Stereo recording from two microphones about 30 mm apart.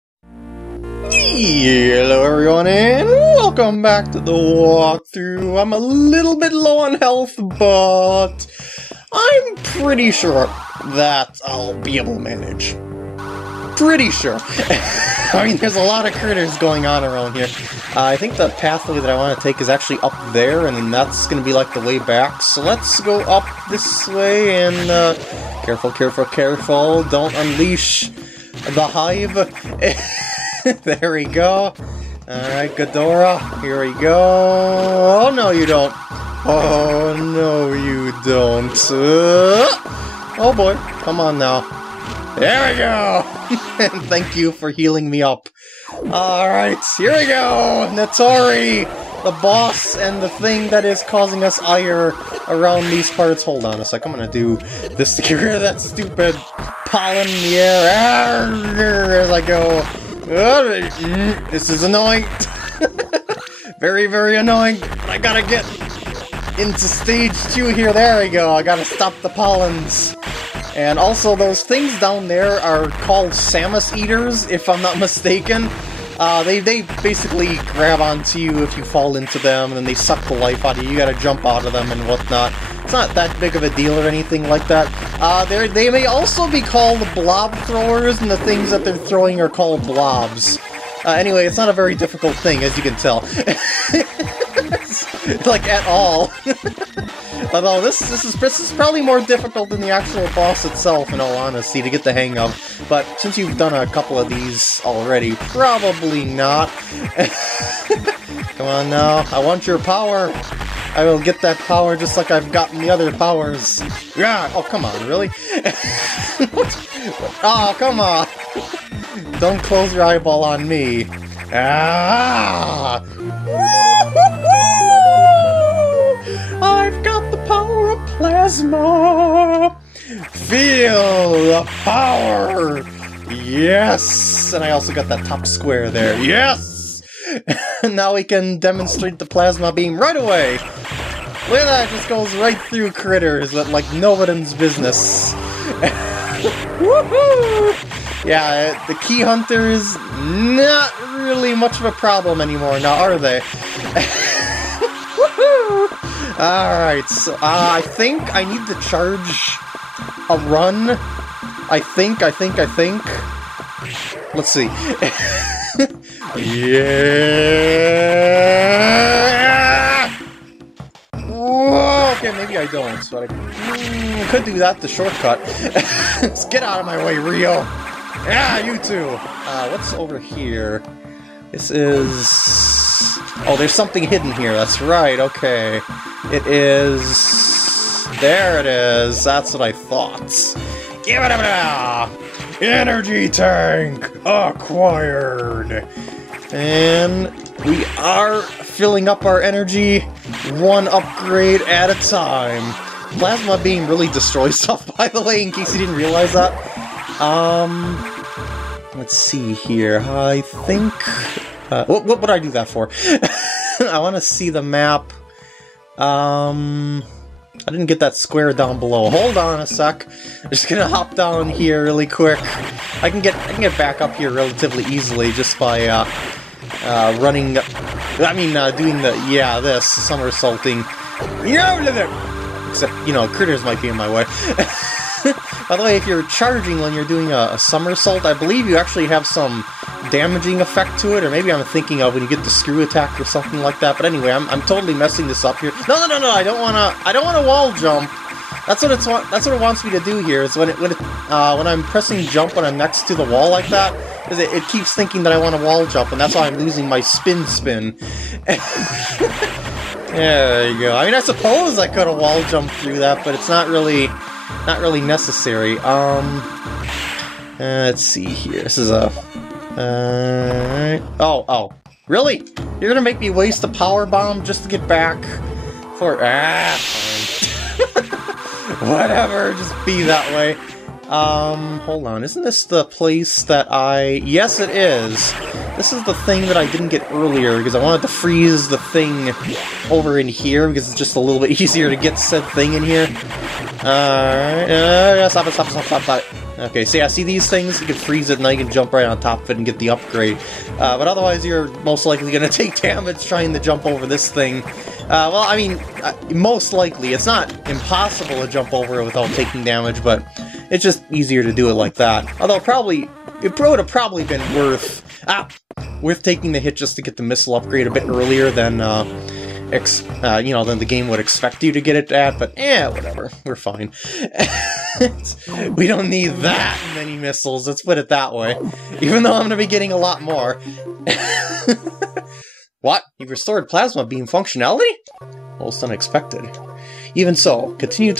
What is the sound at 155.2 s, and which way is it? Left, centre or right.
Music, centre.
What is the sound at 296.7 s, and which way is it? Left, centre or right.
Speech, left.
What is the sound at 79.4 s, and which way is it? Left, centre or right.
Speech, left.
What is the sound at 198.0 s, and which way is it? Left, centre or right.
Speech, left.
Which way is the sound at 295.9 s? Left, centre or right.
Left.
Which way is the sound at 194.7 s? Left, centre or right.
Left.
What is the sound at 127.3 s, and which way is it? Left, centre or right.
Music, left.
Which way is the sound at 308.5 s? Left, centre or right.
Left.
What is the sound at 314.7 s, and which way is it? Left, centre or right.
Speech, left.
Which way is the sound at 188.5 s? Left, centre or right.
Left.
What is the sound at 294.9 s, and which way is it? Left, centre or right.
Speech, left.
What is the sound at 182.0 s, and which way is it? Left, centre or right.
Music, left.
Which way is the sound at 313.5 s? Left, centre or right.
Left.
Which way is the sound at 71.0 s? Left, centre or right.
Left.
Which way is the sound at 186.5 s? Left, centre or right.
Left.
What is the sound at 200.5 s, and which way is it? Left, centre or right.
Speech, left.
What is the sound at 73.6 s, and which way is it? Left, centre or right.
Speech, left.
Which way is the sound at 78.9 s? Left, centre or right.
Left.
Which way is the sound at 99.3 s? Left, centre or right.
Left.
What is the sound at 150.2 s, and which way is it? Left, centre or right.
Speech, left.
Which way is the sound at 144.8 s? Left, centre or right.
Left.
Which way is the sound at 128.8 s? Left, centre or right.
Left.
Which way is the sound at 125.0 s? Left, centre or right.
Left.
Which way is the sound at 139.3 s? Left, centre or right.
Left.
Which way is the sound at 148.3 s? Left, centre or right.
Left.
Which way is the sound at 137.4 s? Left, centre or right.
Left.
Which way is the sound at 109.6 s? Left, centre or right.
Left.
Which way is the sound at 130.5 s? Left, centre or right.
Left.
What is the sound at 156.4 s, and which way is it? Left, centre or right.
Speech, left.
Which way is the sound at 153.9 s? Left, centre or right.
Left.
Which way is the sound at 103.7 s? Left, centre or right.
Left.